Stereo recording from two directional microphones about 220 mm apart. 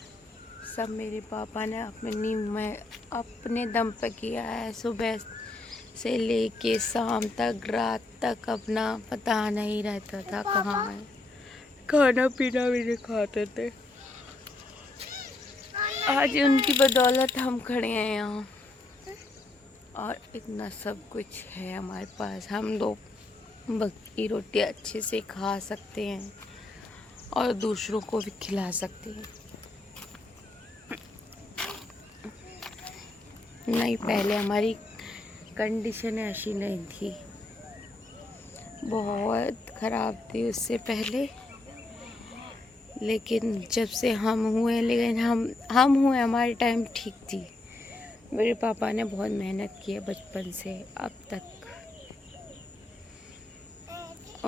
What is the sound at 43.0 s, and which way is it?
A woman's voice, centre (ahead or behind).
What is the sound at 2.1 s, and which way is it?
Speech, 35° left (ahead or behind).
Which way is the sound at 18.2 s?
5° left (ahead or behind).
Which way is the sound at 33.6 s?
5° left (ahead or behind).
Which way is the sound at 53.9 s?
15° right (ahead or behind).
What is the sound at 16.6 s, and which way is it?
Speech, 5° left (ahead or behind).